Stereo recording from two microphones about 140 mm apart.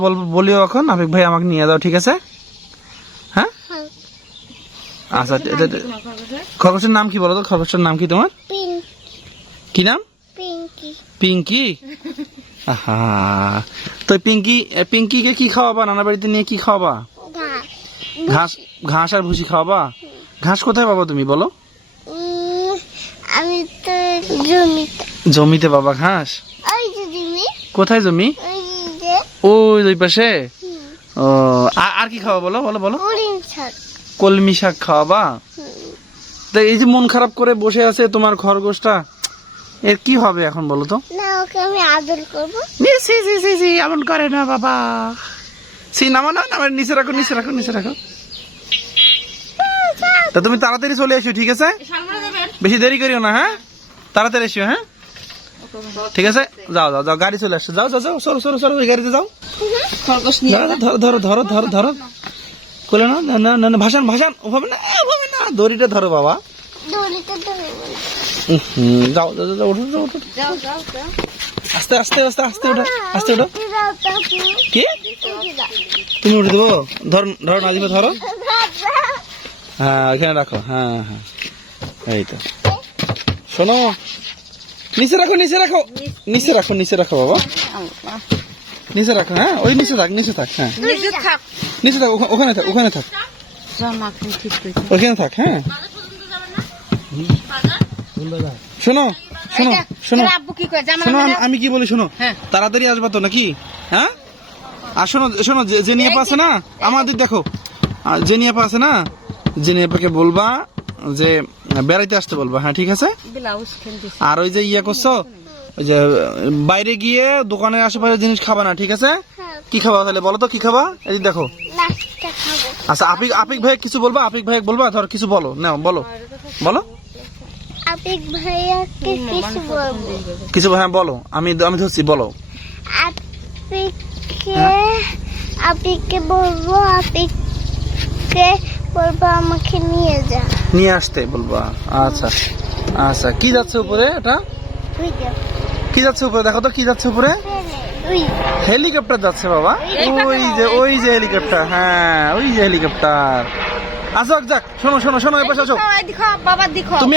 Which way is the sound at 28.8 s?
20° right (ahead or behind).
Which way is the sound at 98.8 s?
50° right (ahead or behind).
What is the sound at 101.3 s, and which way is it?
A man's voice, 65° right (ahead or behind).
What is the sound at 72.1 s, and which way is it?
Speech, 45° right (ahead or behind).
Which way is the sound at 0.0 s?
15° right (ahead or behind).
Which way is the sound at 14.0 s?
25° right (ahead or behind).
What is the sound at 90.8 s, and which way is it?
Speech, 15° right (ahead or behind).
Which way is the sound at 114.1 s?
35° right (ahead or behind).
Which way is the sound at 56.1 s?
5° right (ahead or behind).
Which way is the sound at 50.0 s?
20° right (ahead or behind).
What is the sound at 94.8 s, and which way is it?
Speech, 55° right (ahead or behind).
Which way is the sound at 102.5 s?
55° right (ahead or behind).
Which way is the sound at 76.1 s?
75° right (ahead or behind).